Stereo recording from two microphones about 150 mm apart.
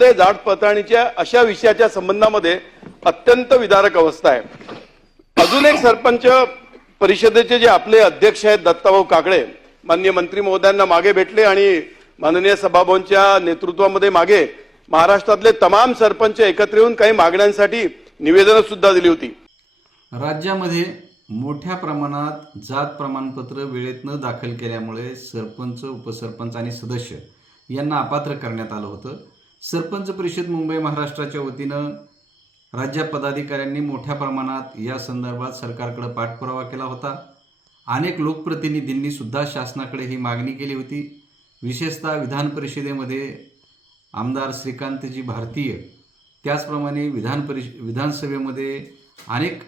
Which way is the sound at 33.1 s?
15° right (ahead or behind).